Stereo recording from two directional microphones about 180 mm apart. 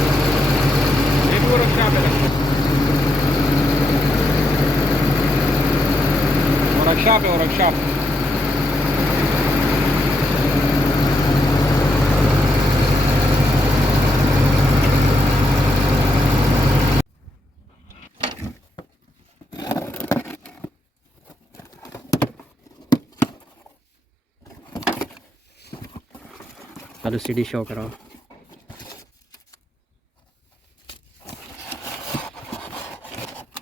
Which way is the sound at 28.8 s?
25° left (ahead or behind).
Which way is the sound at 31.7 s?
10° left (ahead or behind).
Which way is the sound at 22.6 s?
20° left (ahead or behind).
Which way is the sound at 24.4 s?
20° left (ahead or behind).